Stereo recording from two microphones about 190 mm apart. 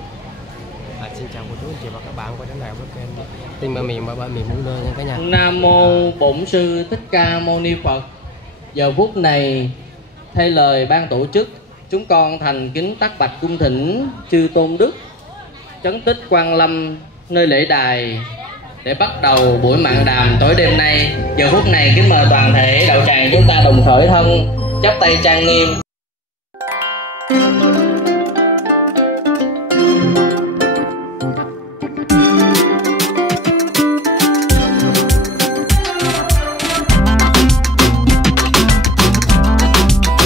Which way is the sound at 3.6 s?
5° left (ahead or behind).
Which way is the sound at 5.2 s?
55° left (ahead or behind).